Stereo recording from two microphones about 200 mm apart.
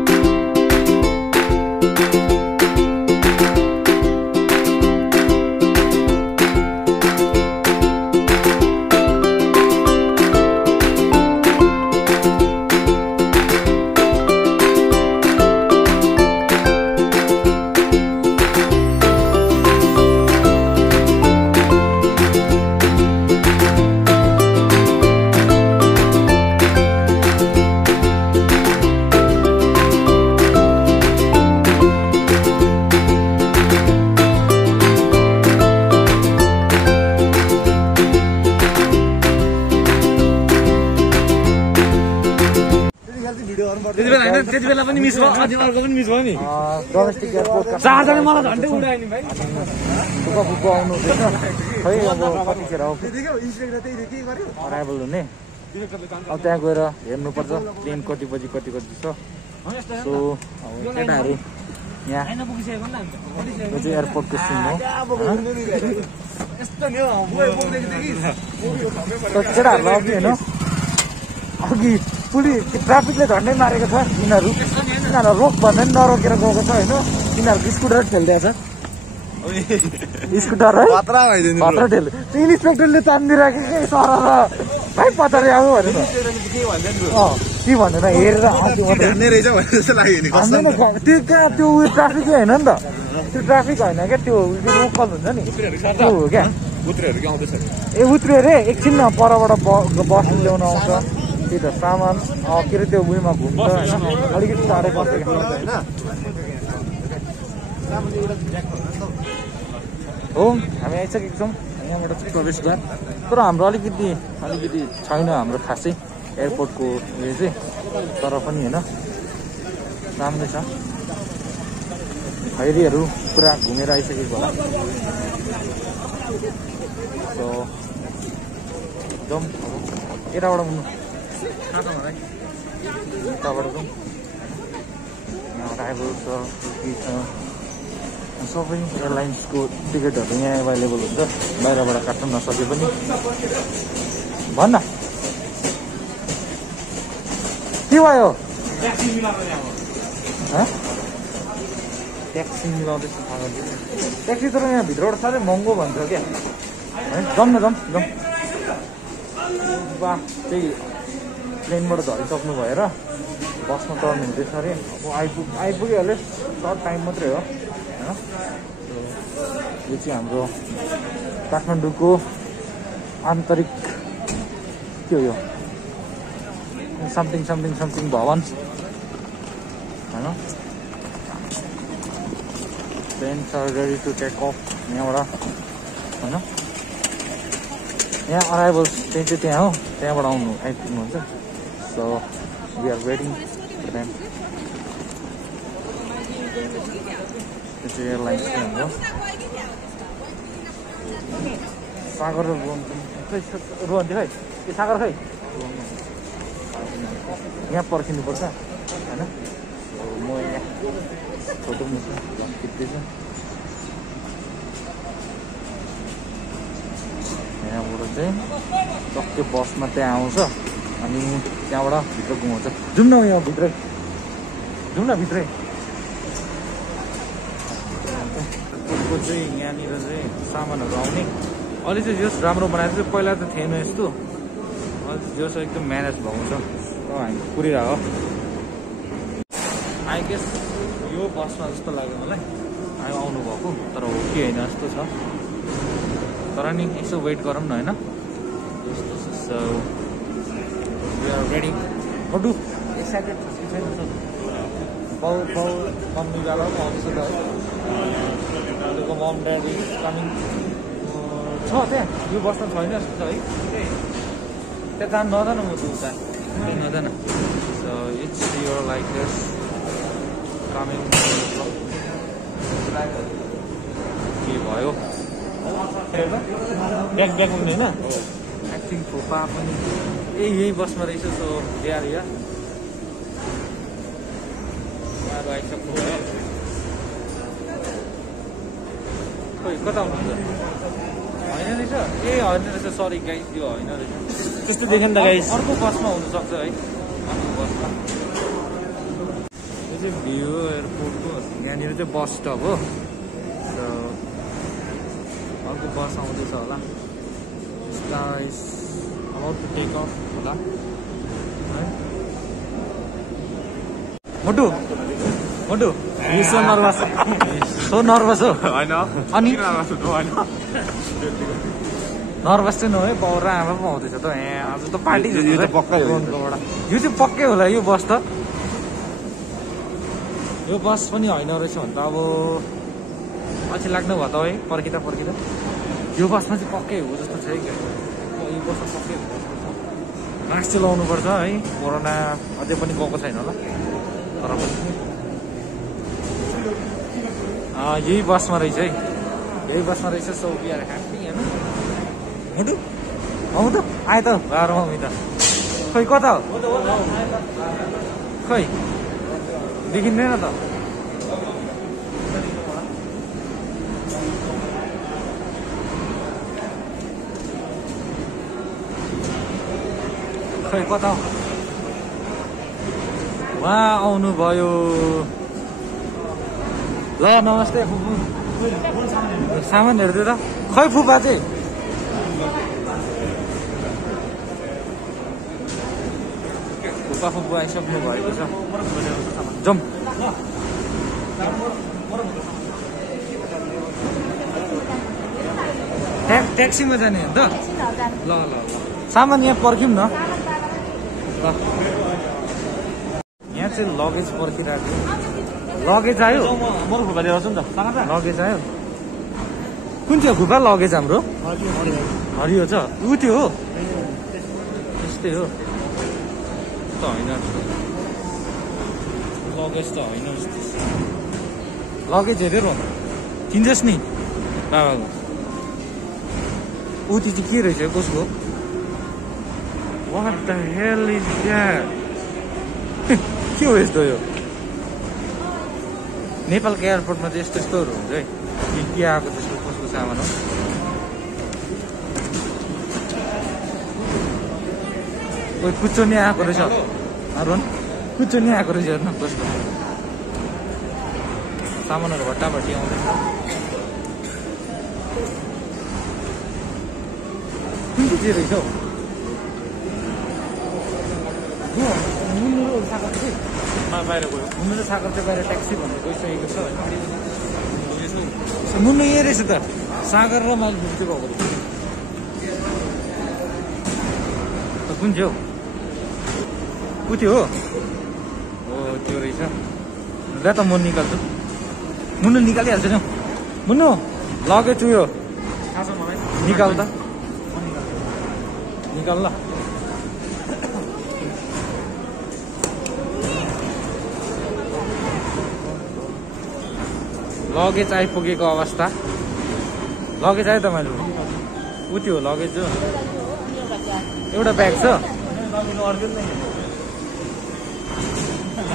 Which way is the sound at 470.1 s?
60° left (ahead or behind).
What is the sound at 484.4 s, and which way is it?
Speech, 5° right (ahead or behind).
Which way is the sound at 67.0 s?
55° right (ahead or behind).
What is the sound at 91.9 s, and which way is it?
Speech, 5° right (ahead or behind).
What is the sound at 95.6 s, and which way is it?
Speech, 45° left (ahead or behind).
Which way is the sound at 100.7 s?
25° left (ahead or behind).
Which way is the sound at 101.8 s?
10° left (ahead or behind).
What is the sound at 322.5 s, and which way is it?
Speech, 5° right (ahead or behind).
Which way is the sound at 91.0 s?
60° left (ahead or behind).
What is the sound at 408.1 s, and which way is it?
Speech, 15° right (ahead or behind).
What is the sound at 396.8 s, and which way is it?
Speech, 55° left (ahead or behind).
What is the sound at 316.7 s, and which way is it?
Speech, 15° right (ahead or behind).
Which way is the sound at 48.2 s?
35° right (ahead or behind).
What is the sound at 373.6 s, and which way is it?
Music, 5° left (ahead or behind).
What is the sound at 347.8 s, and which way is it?
A man's voice, 5° left (ahead or behind).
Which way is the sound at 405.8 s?
15° left (ahead or behind).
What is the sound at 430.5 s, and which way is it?
A man's voice, centre (ahead or behind).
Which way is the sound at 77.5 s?
10° left (ahead or behind).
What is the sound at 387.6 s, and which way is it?
A man's voice, 15° left (ahead or behind).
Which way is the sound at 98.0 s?
Centre (ahead or behind).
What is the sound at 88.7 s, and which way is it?
Speech, 55° left (ahead or behind).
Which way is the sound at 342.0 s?
15° left (ahead or behind).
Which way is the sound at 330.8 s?
25° left (ahead or behind).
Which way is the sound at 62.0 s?
10° left (ahead or behind).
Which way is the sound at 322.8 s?
15° left (ahead or behind).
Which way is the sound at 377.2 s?
55° right (ahead or behind).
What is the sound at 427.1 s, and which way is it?
Speech, 15° left (ahead or behind).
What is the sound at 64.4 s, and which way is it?
Speech, 25° right (ahead or behind).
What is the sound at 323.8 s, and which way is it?
Speech, 10° right (ahead or behind).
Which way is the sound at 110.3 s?
Centre (ahead or behind).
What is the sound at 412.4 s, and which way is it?
Speech, 15° left (ahead or behind).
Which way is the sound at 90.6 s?
40° left (ahead or behind).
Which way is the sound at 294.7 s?
25° left (ahead or behind).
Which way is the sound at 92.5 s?
Centre (ahead or behind).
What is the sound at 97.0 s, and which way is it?
Speech, 50° right (ahead or behind).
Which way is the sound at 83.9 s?
Centre (ahead or behind).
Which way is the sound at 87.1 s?
Centre (ahead or behind).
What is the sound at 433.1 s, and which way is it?
Speech, 10° right (ahead or behind).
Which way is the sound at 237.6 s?
10° right (ahead or behind).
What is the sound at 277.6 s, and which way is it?
Speech, 25° left (ahead or behind).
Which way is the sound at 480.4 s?
Centre (ahead or behind).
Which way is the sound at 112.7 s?
55° left (ahead or behind).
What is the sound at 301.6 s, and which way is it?
Speech, 10° left (ahead or behind).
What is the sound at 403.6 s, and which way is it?
Speech, 15° left (ahead or behind).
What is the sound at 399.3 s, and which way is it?
Speech, 25° right (ahead or behind).